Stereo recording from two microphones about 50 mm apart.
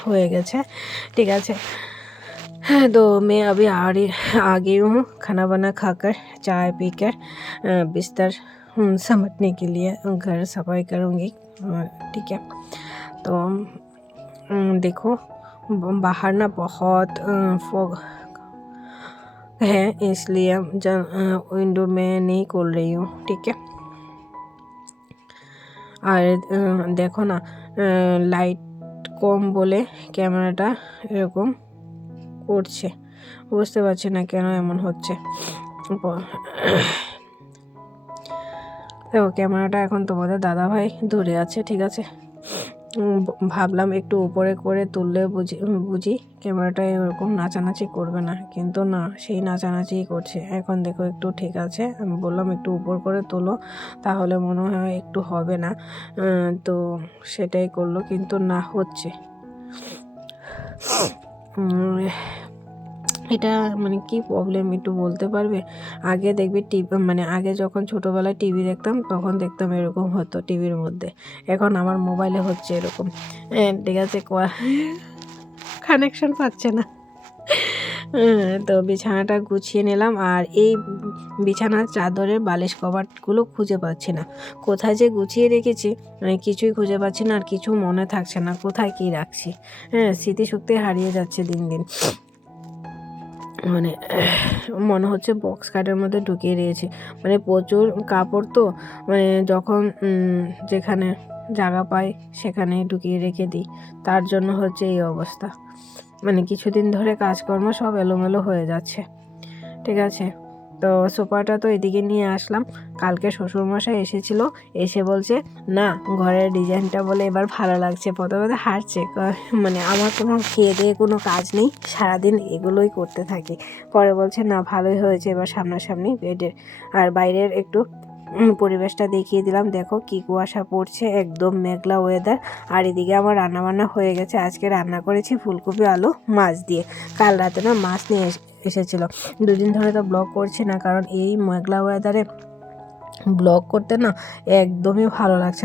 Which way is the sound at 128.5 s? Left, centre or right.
Left.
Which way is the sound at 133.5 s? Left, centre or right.
Left.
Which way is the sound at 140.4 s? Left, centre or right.
Left.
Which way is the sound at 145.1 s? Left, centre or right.
Left.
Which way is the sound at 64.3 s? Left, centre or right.
Centre.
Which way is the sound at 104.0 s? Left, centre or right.
Left.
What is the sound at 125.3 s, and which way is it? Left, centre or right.
Speech, left.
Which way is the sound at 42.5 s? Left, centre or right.
Right.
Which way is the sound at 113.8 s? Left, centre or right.
Left.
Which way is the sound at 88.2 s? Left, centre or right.
Centre.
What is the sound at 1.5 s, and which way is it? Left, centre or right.
Speech, left.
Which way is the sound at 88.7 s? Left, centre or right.
Left.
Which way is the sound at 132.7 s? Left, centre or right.
Left.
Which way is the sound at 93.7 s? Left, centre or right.
Left.